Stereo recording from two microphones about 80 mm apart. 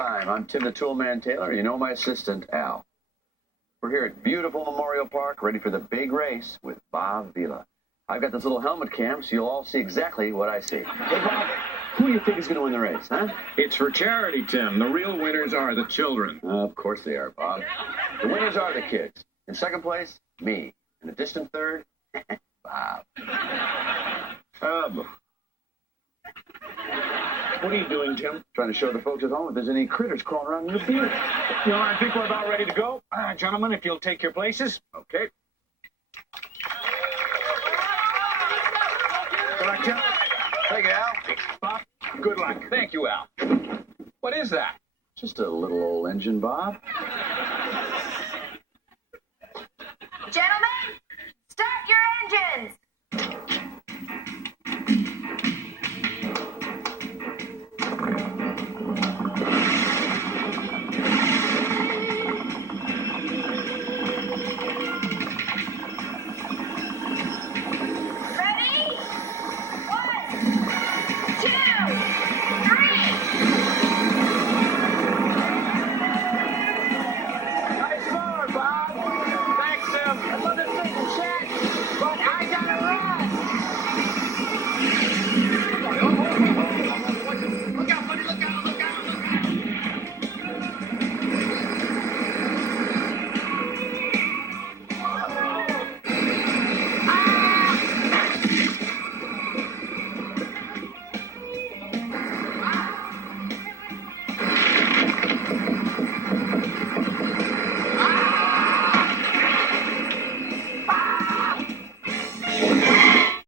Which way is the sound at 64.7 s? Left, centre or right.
Right.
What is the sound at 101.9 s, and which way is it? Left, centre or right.
Music, left.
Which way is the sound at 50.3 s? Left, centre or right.
Left.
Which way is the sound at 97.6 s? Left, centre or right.
Right.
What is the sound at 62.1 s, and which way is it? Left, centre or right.
Music, left.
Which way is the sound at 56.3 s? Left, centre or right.
Left.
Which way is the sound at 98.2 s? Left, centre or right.
Left.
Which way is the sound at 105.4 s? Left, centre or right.
Left.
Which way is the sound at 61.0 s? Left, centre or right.
Left.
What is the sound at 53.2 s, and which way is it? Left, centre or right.
Music, left.